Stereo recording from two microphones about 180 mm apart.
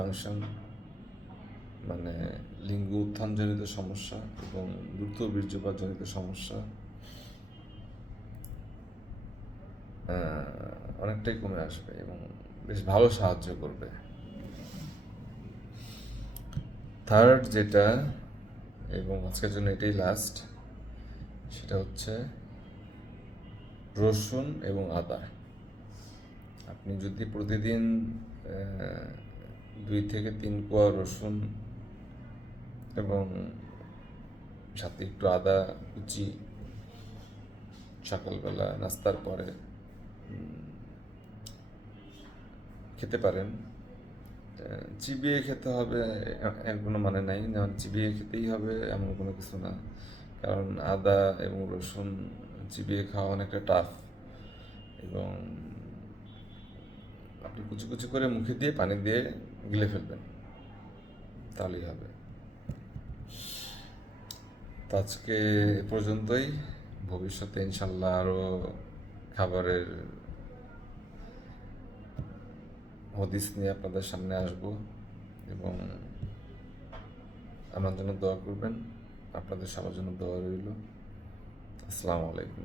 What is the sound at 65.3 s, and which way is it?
Speech, 35° right (ahead or behind).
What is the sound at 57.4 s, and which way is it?
Speech, 30° left (ahead or behind).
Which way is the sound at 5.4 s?
30° left (ahead or behind).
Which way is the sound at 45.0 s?
30° left (ahead or behind).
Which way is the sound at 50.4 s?
25° left (ahead or behind).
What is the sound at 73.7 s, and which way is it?
Speech, 30° left (ahead or behind).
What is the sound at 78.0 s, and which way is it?
Speech, 20° left (ahead or behind).